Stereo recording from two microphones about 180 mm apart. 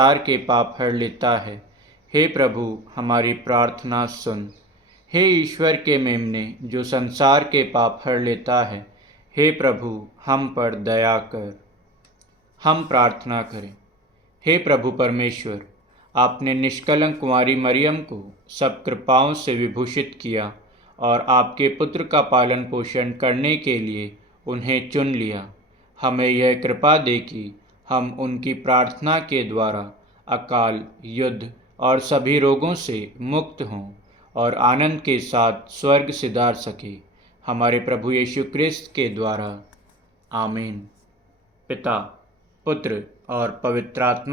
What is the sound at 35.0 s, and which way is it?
A man's voice, 20° right (ahead or behind).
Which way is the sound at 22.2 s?
35° right (ahead or behind).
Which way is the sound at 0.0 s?
20° right (ahead or behind).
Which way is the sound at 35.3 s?
35° right (ahead or behind).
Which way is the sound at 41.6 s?
10° right (ahead or behind).